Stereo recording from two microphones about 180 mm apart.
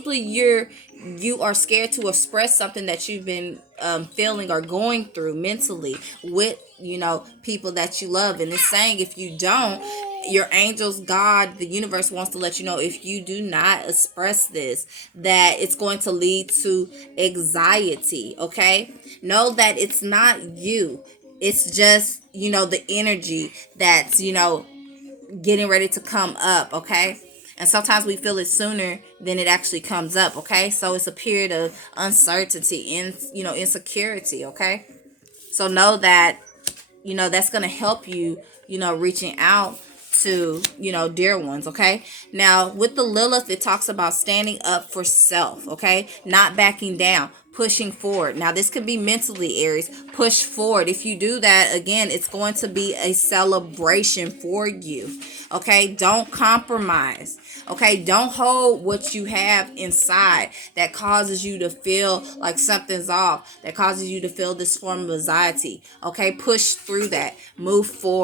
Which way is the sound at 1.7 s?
15° right (ahead or behind).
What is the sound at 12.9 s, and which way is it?
Speech, 35° left (ahead or behind).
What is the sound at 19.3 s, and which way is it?
Speech, 20° right (ahead or behind).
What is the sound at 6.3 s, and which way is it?
Speech, 15° right (ahead or behind).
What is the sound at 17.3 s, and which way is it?
Speech, 20° right (ahead or behind).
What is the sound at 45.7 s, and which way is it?
Speech, 15° right (ahead or behind).